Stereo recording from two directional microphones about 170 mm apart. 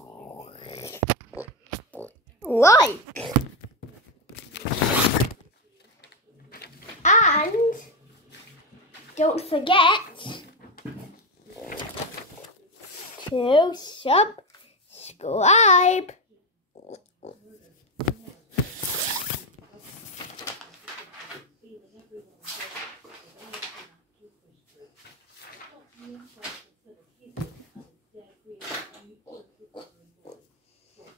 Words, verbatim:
like and don't forget to subscribe.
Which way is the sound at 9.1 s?
40° left (ahead or behind).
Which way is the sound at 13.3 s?
30° left (ahead or behind).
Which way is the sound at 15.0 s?
40° left (ahead or behind).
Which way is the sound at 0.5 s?
30° left (ahead or behind).